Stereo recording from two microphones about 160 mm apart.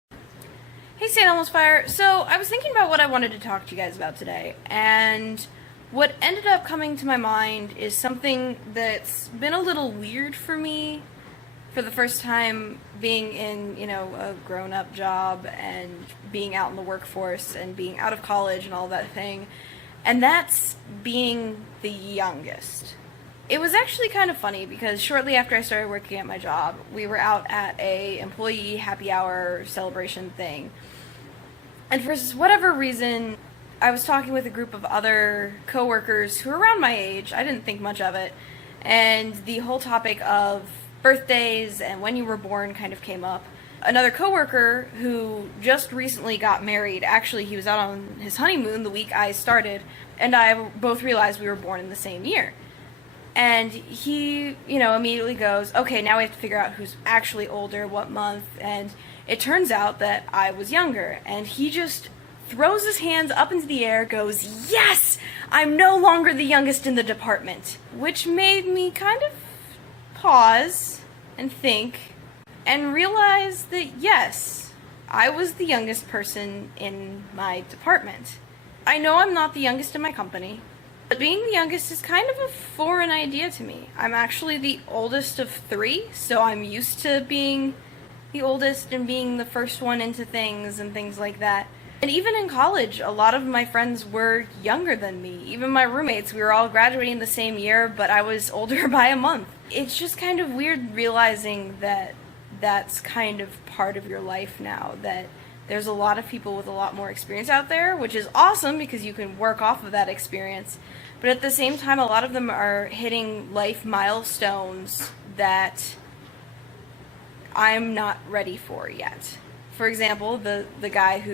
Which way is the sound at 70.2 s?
15° left (ahead or behind).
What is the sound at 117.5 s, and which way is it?
Speech, 15° left (ahead or behind).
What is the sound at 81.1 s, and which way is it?
A woman's voice, 15° left (ahead or behind).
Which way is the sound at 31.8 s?
20° left (ahead or behind).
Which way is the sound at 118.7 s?
35° left (ahead or behind).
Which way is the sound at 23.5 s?
15° left (ahead or behind).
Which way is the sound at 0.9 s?
15° left (ahead or behind).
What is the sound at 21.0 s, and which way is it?
A woman's voice, 15° left (ahead or behind).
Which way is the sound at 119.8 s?
10° left (ahead or behind).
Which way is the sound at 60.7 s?
15° left (ahead or behind).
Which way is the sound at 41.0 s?
20° left (ahead or behind).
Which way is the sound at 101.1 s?
15° left (ahead or behind).